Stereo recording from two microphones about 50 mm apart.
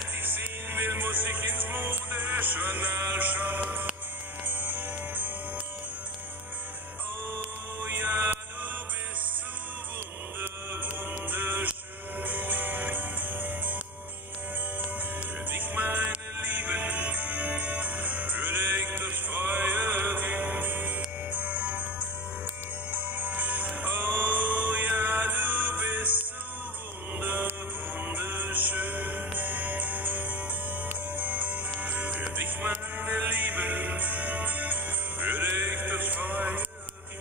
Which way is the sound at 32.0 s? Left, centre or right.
Right.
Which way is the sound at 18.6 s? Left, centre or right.
Right.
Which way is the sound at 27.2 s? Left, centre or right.
Right.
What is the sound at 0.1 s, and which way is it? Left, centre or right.
Music, right.